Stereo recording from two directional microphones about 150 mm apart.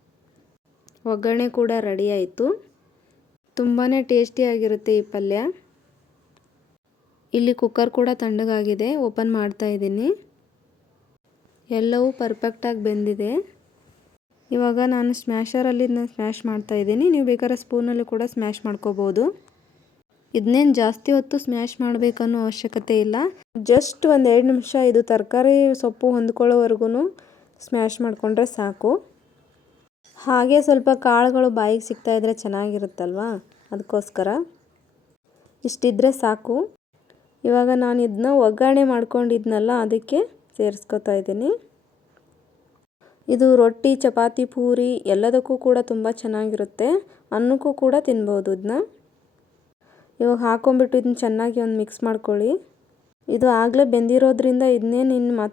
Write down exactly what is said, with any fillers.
ಒಗ್ಗರಣೆ ಕೂಡ ರೆಡಿ ಆಯಿತು. ತುಂಬಾ ಟೇಸ್ಟಿಯಾಗಿರುತ್ತೆ ಈ ಪಲ್ಯ. ಇಲ್ಲಿ ಕುಕ್ಕರ್ ಕೂಡ ತಣ್ಣಗಾಗಿದೆ. ಓಪನ್ ಮಾಡ್ತಾ ಇದ್ದೀನಿ. ಎಲ್ಲವೂ ಪರ್ಫೆಕ್ಟಾಗಿ ಬೆಂದಿದೆ. ಇವಾಗ ನಾನು ಸ್ಮ್ಯಾಶರಲ್ಲಿ ಇದನ್ನ ಸ್ಮ್ಯಾಶ್ ಮಾಡ್ತಾ ಇದ್ದೀನಿ. ನೀವು ಬೇಕಾದ್ರೆ ಸ್ಪೂನಲ್ಲಿ ಕೂಡ ಸ್ಮ್ಯಾಶ್ ಮಾಡ್ಕೋಬೋದು. ಇದನ್ನೇನು ಜಾಸ್ತಿ ಹೊತ್ತು ಸ್ಮ್ಯಾಶ್ ಮಾಡಬೇಕನ್ನೋ ಅವಶ್ಯಕತೆ ಇಲ್ಲ. ಜಸ್ಟ್ ಒಂದು ಎರಡು ನಿಮಿಷ ಇದು ತರಕಾರಿ ಸೊಪ್ಪು ಹೊಂದ್ಕೊಳ್ಳೋವರೆಗೂ ಸ್ಮ್ಯಾಶ್ ಮಾಡಿಕೊಂಡ್ರೆ ಸಾಕು. ಹಾಗೆ ಸ್ವಲ್ಪ ಕಾಳುಗಳು ಬಾಯಿಗೆ ಸಿಗ್ತಾ ಇದ್ದರೆ ಚೆನ್ನಾಗಿರುತ್ತಲ್ವ, ಅದಕ್ಕೋಸ್ಕರ ಇಷ್ಟಿದ್ರೆ ಸಾಕು. ಇವಾಗ ನಾನು ಇದನ್ನ ಒಗ್ಗರಣೆ ಮಾಡ್ಕೊಂಡಿದ್ನಲ್ಲ ಅದಕ್ಕೆ ಸೇರಿಸ್ಕೊತಾ ಇದ್ದೀನಿ. ಇದು ರೊಟ್ಟಿ, ಚಪಾತಿ, ಪೂರಿ ಎಲ್ಲದಕ್ಕೂ ಕೂಡ ತುಂಬ ಚೆನ್ನಾಗಿರುತ್ತೆ. ಅನ್ನಕ್ಕೂ ಕೂಡ ತಿನ್ಬೋದು ಇದನ್ನ. ಇವಾಗ ಹಾಕೊಂಡ್ಬಿಟ್ಟು ಇದನ್ನ ಚೆನ್ನಾಗಿ ಒಂದು ಮಿಕ್ಸ್ ಮಾಡ್ಕೊಳ್ಳಿ. ಇದು ಆಗಲೇ ಬೆಂದಿರೋದ್ರಿಂದ ಇದನ್ನೇನು ಇನ್ನು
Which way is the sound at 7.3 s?
30° left (ahead or behind).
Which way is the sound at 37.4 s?
15° left (ahead or behind).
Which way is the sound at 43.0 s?
20° left (ahead or behind).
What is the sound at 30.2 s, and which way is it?
Speech, 25° left (ahead or behind).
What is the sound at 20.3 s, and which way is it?
Speech, 25° left (ahead or behind).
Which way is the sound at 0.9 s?
25° left (ahead or behind).